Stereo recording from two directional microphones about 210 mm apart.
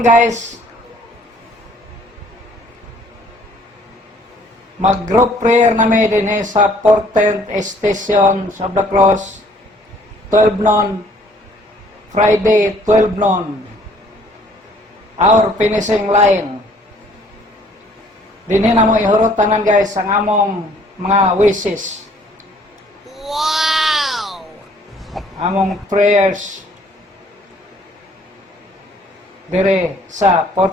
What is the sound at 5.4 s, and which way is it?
Speech, 35° right (ahead or behind).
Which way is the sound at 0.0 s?
35° right (ahead or behind).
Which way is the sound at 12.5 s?
40° right (ahead or behind).